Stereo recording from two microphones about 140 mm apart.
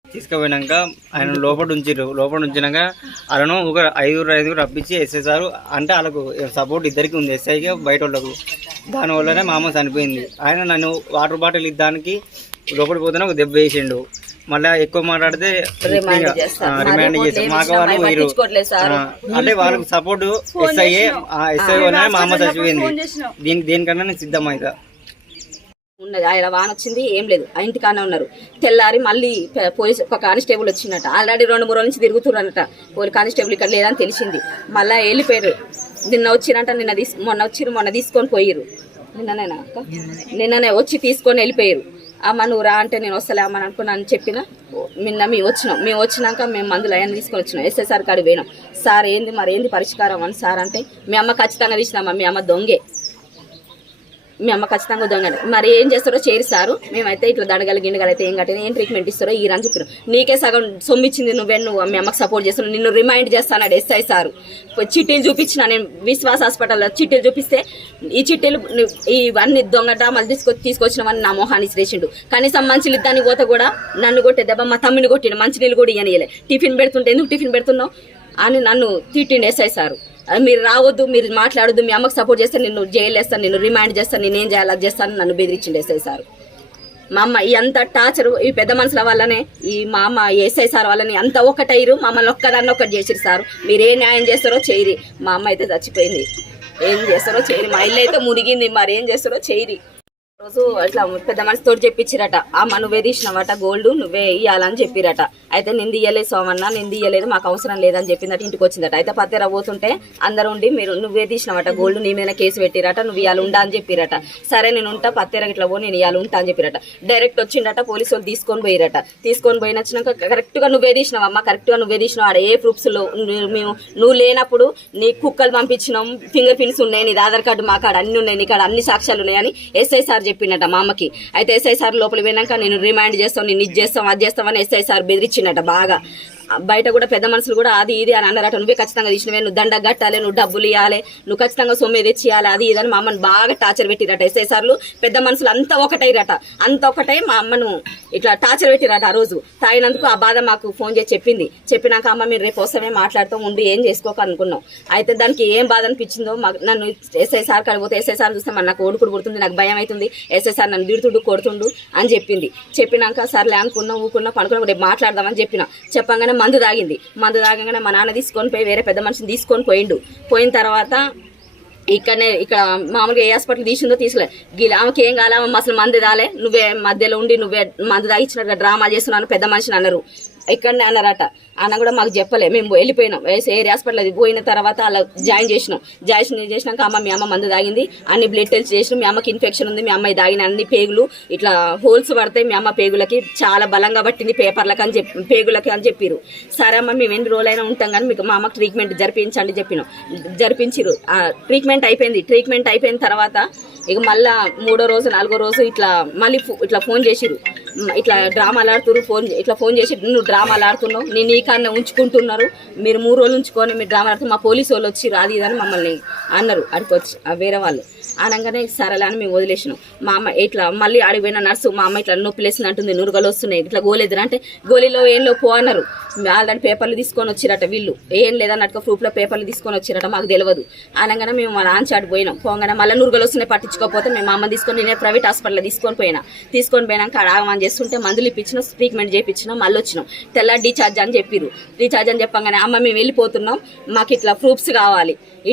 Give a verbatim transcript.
తీసుకుపోయినాక ఆయన లోపల ఉంచారు. లోపల ఉంచినాక వాళ్ళను ఒక ఐదుగురు ఐదుగురు రప్పించి ఎస్ఐ సార్ అంటే వాళ్ళకు సపోర్ట్ ఇద్దరికి ఉంది, ఎస్ఐకి బయట వాళ్ళకు. దానివల్లనే మా అమ్మ చనిపోయింది. ఆయన నన్ను వాటర్ బాటిల్ ఇద్దానికి లోపలికి పోతేనే ఒక దెబ్బ వేసిండు. మళ్ళీ ఎక్కువ మాట్లాడితే రిమాండ్ చేస్తారు. మాకు వాళ్ళు వీరు అంటే వాళ్ళకి సపోర్ట్ ఎస్ఐ ఎస్ఐ వల్లనే మా అమ్మ చచ్చిపోయింది. దీనికి దేనికన్నా నేను సిద్ధం అవుతా ఉన్నది. ఆయన వాన వచ్చింది ఏం లేదు, ఆ ఇంటికానే ఉన్నారు. తెల్లారి మళ్ళీ పోలీస్ ఒక కానిస్టేబుల్ వచ్చిందట. ఆల్రెడీ రెండు మూడు రోజుల నుంచి తిరుగుతున్నారట. పోలీస్ కానిస్టేబుల్ ఇక్కడ లేదని తెలిసింది. మళ్ళీ వెళ్ళిపోయారు. నిన్న వచ్చిరంట, నిన్న తీసు మొన్న వచ్చిరు మొన్న తీసుకొని పోయారు. నిన్ననేనా అక్క నిన్ననే వచ్చి తీసుకొని వెళ్ళిపోయారు. అమ్మ నువ్వు రా అంటే నేను వస్తలే అమ్మని అనుకున్నాను చెప్పిన. నిన్న మేము వచ్చినాం. మేము వచ్చినాక మేము మందులు అవన్నీ తీసుకొని వచ్చినాం. ఎస్ఐ సార్ కాడికి పోయినాం. సార్ ఏంది మరి ఏంది పరిష్కారం అని సార్ అంటే మీ అమ్మ ఖచ్చితంగా తీసినామా, మీ అమ్మ దొంగే, మీ అమ్మ ఖచ్చితంగా దొంగ. మరి ఏం చేస్తారో చేరిస్తారు. మేమైతే ఇట్లా దడగలు గిండగలు అయితే ఏం కట్టినా ఏం ట్రీట్మెంట్ ఇస్తారో ఈ అని చెప్పారు. నీకే సగం సొమ్మిచ్చింది నువ్వే, నువ్వు మీ అమ్మకి సపోర్ట్ చేస్తున్నావు, నిన్ను రిమైండ్ చేస్తానాడు ఎస్ఐ సారు. చిట్టీలు చూపించిన నేను విశ్వాస్ హాస్పిటల్లో చిట్టీలు చూపిస్తే ఈ చిట్టీలు ఇవన్నీ దొంగ డ్రామాలు తీసుకొ తీసుకొచ్చినవన్నీ నా మొహాన్ని ఇసిరేసిండు. కనీసం మంచి ఇద్దానికి పోతే కూడా నన్ను కొట్టే దెబ్బ మా తమ్మిని కొట్టిండు. మంచినీళ్ళు కూడా ఇయ్యనియలే. టిఫిన్ పెడుతుంటే ఎందుకు టిఫిన్ పెడుతున్నావు అని నన్ను తిట్టిండు ఎస్ఐ సారు. మీరు రావద్దు, మీరు మాట్లాడొద్దు, మీ అమ్మకి సపోర్ట్ చేస్తే నిన్ను జైలు వేస్తాను, నిన్ను రిమైండ్ చేస్తాను, నేనేం చేయాలి అది చేస్తాను నన్ను బెదిరించిండు ఎస్ఐ సార్. మా అమ్మ ఈ అంత టార్చర్ ఈ పెద్ద మనుషుల వల్లనే, ఈ మా అమ్మ ఎస్ఐ సార్ వల్లనే అంత ఒక్కటైరు. మమ్మల్ని ఒక్కదాన్ని ఒక్కటి చేసిరు సార్. మీరు ఏ న్యాయం చేస్తారో చేయరి. మా అమ్మ అయితే చచ్చిపోయింది. ఏం చేస్తారో చేయరి. మా ఇల్లు అయితే మునిగింది. మరి ఏం చేస్తారో చేయరి. రోజు అట్లా పెద్ద మనిషితో చెప్పించిరట. అమ్మ నువ్వే తీసినవట గోల్డ్, నువ్వే ఇయ్యాలని చెప్పిరట. అయితే నేను తీయలేదు సోమన్న, నేను తీయలేదు, మాకు అవసరం లేదని చెప్పిందట. ఇంటికి వచ్చిందట. అయితే పత్తెర పోతుంటే అందరూ ఉండి మీరు నువ్వే తీసినవట గోల్డ్, నీ మీద కేసు పెట్టిరట, నువ్వు ఇవాళ ఉండా అని చెప్పిరట. సరే నేను ఉంటా, పత్తెర ఇట్లా పో, నేను ఇవాళ ఉంటా అని చెప్పిరట. డైరెక్ట్ వచ్చిండట. పోలీసు వాళ్ళు తీసుకొని పోయిరట. తీసుకొని పోయిన వచ్చినాక కరెక్ట్గా నువ్వే తీసినావు అమ్మ, కరెక్ట్గా నువ్వే తీసినావు. ఆడ ఏ ప్రూఫ్స్ మేము నువ్వు లేనప్పుడు నీ కుక్కలు పంపించినాం, ఫింగర్ ప్రింట్స్ ఉన్నాయి, నీ ఆధార్ కార్డు మా కాడ అన్ని ఉన్నాయి, నీ కాడ అన్ని సాక్ష్యాలు ఉన్నాయని ఎస్ఐ సార్ చెప్పిండట మా అమ్మకి. అయితే ఎస్ఐ సార్ లోపలికి పోయినాక నేను రిమైండ్ చేస్తాం, నేను ఇది చేస్తాం అది చేస్తామని ఎస్ఐ సార్ బెదిరించిండట బాగా. బయట కూడా పెద్ద మనుషులు కూడా అది ఇది అని అన్నారట. నువ్వే ఖచ్చితంగా తీసినవే, నువ్వు దండ కట్టాలి, నువ్వు డబ్బులు ఇవ్వాలి, నువ్వు ఖచ్చితంగా సొమ్మె తెచ్చియాలి, అది ఇదని మా అమ్మని బాగా టార్చర్ పెట్టిరట ఎస్ఐ సార్లు. పెద్ద మనుషులు అంతా ఒకటైరట. అంత ఒకటై మా అమ్మను ఇట్లా టార్చర్ పెట్టిరట. ఆ రోజు తాగినందుకు ఆ బాధ మాకు ఫోన్ చేసి చెప్పింది. చెప్పినాక అమ్మ మీరు రేపు వస్తామే మాట్లాడుతాం, ఉండి ఏం చేసుకోక అనుకున్నాం. అయితే దానికి ఏం బాధ అనిపించిందో నన్ను ఎస్ఐ సార్ కాడిపోతే ఎస్ఐ సార్ చూస్తే మన నాకు ఓడుకుడు పుడుతుంది, నాకు భయం అవుతుంది, ఎస్ఐ సార్ నన్ను తిడుతుండు కొడుతుండు అని చెప్పింది. చెప్పినాక సర్లే అనుకున్నా ఊకున్నా పనుకున్నా రేపు మాట్లాడదామని చెప్పిన. చెప్పగానే మందు తాగింది. మందు తాగగానే మా నాన్న తీసుకొని పోయి వేరే పెద్ద మనిషిని తీసుకొని పోయిండు. పోయిన తర్వాత ఇక్కడనే ఇక్కడ మామూలుగా ఏ హాస్పిటల్ తీసిందో తీసుకోలేదు. గీల ఆమెకి ఏం కాలే, ఆమె అసలు మందు తాలే, నువ్వే మధ్యలో ఉండి నువ్వే మందు తాగిచ్చినట్టుగా డ్రామా చేస్తున్నాను పెద్ద మనిషిని అన్నారు. ఇక్కడనే అన్నారట. అన్న కూడా మాకు చెప్పలే. మేము వెళ్ళిపోయినాం ఏరియా హాస్పిటల్. అది పోయిన తర్వాత అలా జాయిన్ చేసినాం. జాయిన్ చేసినాక అమ్మ మీ అమ్మ మందు తాగింది, అన్ని బ్లడ్ టెస్ట్ చేసినాం, మీ అమ్మకి ఇన్ఫెక్షన్ ఉంది, మీ అమ్మాయి తాగిన అన్ని పేగులు ఇట్లా హోల్స్ పడతాయి, మీ అమ్మ పేగులకి చాలా బలంగా పట్టింది పేపర్లకు అని చెప్పి పేగులకి అని చెప్పారు. సరే అమ్మ మేము ఎన్ని రోజులైనా ఉంటాం కానీ మీకు మా అమ్మకి ట్రీట్మెంట్ జరిపించండి చెప్పినాం. జరిపించారు. ట్రీట్మెంట్ అయిపోయింది. ట్రీట్మెంట్ అయిపోయిన తర్వాత ఇక మళ్ళా మూడో రోజు నాలుగో రోజు ఇట్లా మళ్ళీ ఇట్లా ఫోన్ చేసిరు. ఇట్లా డ్రామాలు ఆడుతున్నారు. ఫోన్ ఇట్లా ఫోన్ చేసి నువ్వు డ్రామాలు ఆడుతున్నావు, నేను నీ కన్నా ఉంచుకుంటున్నారు, మీరు మూడు రోజులు ఉంచుకొని మీరు డ్రామా ఆడుతున్నారు, మా పోలీసు వాళ్ళు వచ్చి రాది ఇదని మమ్మల్ని అన్నారు. అడికి వచ్చి వేరే వాళ్ళు అనగానే సరేలే అని మేము వదిలేసినాం. మా అమ్మ ఇట్లా మళ్ళీ అడిగిపోయిన నర్సు మా అమ్మ ఇట్లా నొప్పి లేసింది అంటుంది, నురుగలు వస్తున్నాయి, ఇట్లా గోలేదురా అంటే గోలీలో ఏంలో పో అన్నారు. ఆల్రెడీ పేపర్లు తీసుకొని వచ్చిరట వీళ్ళు. ఏం లేదన్నట్టుగా ప్రూఫ్లో పేపర్లు తీసుకొని వచ్చిరట, మాకు తెలియదు. అనగానే మేము మా నాన్న చాటు పోయినాం. పోగానే మళ్ళీ నురుగలు వస్తున్నాయి పట్టించుకోకపోతే మేము అమ్మ తీసుకొని నేనే ప్రైవేట్ హాస్పిటల్లో తీసుకొని పోయినా. తీసుకొని పోయినాక ఆగమని చేస్తుంటే మందులు ఇప్పించినాం, ట్రీట్మెంట్ చేయించినాం, మళ్ళీ వచ్చినాం. తెల్ల డీఛార్జ్ అని చెప్పిరు. డీఛార్జ్ అని చెప్పగానే అమ్మ మేము వెళ్ళిపోతున్నాం, మాకు ఇట్లా ప్రూఫ్స్ కావాలి,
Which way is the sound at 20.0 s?
40° left (ahead or behind).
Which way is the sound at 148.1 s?
40° left (ahead or behind).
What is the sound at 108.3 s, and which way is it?
Speech, 45° left (ahead or behind).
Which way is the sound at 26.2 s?
35° left (ahead or behind).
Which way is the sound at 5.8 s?
40° left (ahead or behind).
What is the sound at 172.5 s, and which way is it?
Speech, 40° left (ahead or behind).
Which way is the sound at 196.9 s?
35° left (ahead or behind).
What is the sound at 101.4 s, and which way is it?
Speech, 40° left (ahead or behind).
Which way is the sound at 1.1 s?
30° left (ahead or behind).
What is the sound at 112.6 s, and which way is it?
A woman's voice, 35° left (ahead or behind).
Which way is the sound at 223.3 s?
35° left (ahead or behind).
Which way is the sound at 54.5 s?
35° left (ahead or behind).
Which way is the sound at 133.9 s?
40° left (ahead or behind).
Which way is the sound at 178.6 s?
35° left (ahead or behind).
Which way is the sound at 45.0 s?
35° left (ahead or behind).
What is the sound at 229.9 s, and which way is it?
A woman's voice, 40° left (ahead or behind).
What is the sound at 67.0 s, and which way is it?
Speech, 40° left (ahead or behind).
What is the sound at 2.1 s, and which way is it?
Speech, 10° left (ahead or behind).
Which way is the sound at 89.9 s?
35° left (ahead or behind).